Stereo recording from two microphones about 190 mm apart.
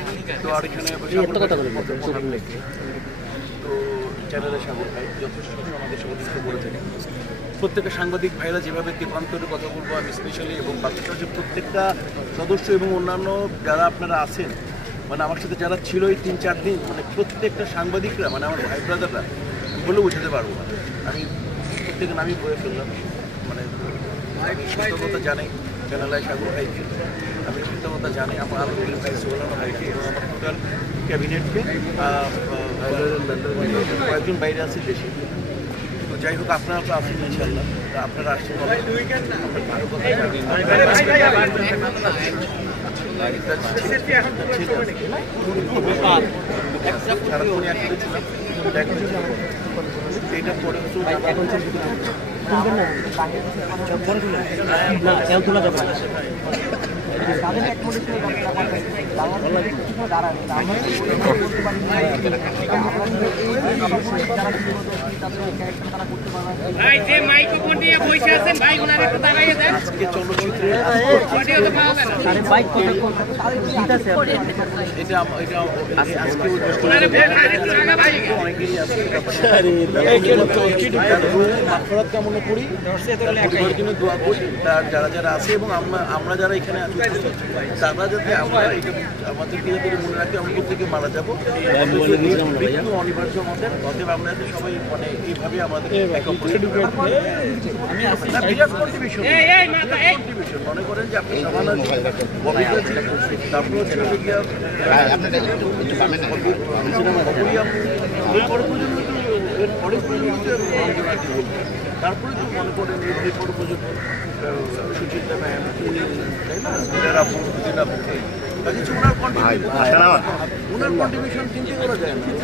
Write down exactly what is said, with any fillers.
তো আর এখানে তো চ্যানেলে সাগর ভাই যথেষ্ট আমাদের সহযোগিতা করে থাকেন। প্রত্যেকটা সাংবাদিক ভাইরা যেভাবে দীপান্তরের কথা বলবো আমি স্পেশালি, এবং বাচ্চাটা যে প্রত্যেকটা সদস্য এবং অন্যান্য যারা আপনারা আছেন, মানে আমার সাথে যারা ছিল এই তিন চার দিন, মানে প্রত্যেকটা সাংবাদিকরা, মানে আমার ভাই ব্রাদাররা বলে বোঝাতে পারবো না। আমি প্রত্যেকের নামই বলে ফেললাম, মানে আমি কৃতজ্ঞতা জানাই চ্যানেলায় সাগর ভাইকে, আমি কৃতজ্ঞতা জানাই আমার আলমগীর ভাই, সোলানা ভাইকে এবং আমার টোটাল ক্যাবিনেটকে, কয়েকজন বাইরে আছে দেশে। তো যাই হোক আপনারা তো আসেন ইনশাল্লাহ, আপনারা আসছেন ভালো কথা এটা পরে কামনা করি, দোয়া করি তার যারা যারা আছে এবং আমরা আমরা যারা এখানে আছি তারা যাতে আমরা এটা আমাদেরকে যাতে মনে রাখতে আমরা প্রত্যেকে মারা যাবো অনিবার্য আমাদের, অতএব আমরা যাতে সবাই মানে এইভাবে আমাদের বিরাট কন্ট্রিবিউশন কন্ট্রিবিউশন মনে করেন যে আপনি সমাধান তারপর হচ্ছে তারপরে তো মনে করেন এই পর পর্যন্ত সুচিন্তা ম্যাম, তাই না, যারা কাজে ওনার কন্ট্রিবিউশন ওনার কন্ট্রিবিউশন চিন্তা করা যায় না।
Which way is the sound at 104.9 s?
45° left (ahead or behind).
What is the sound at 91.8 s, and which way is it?
Speech, 45° left (ahead or behind).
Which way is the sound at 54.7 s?
55° right (ahead or behind).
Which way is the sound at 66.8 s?
50° right (ahead or behind).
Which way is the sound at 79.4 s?
45° left (ahead or behind).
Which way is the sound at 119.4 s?
35° left (ahead or behind).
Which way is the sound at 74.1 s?
15° left (ahead or behind).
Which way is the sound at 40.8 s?
60° right (ahead or behind).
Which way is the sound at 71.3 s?
50° right (ahead or behind).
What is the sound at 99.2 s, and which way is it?
Speech, 50° right (ahead or behind).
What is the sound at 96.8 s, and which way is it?
Speech, 40° left (ahead or behind).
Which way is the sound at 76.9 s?
50° right (ahead or behind).